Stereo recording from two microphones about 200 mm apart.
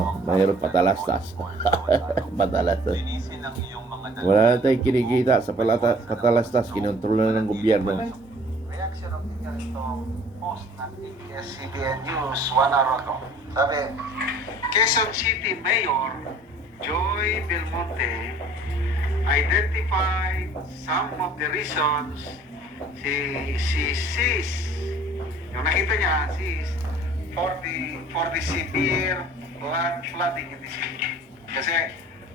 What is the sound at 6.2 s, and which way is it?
Speech, 30° right (ahead or behind).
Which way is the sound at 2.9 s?
20° right (ahead or behind).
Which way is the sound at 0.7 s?
30° right (ahead or behind).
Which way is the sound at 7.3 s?
20° right (ahead or behind).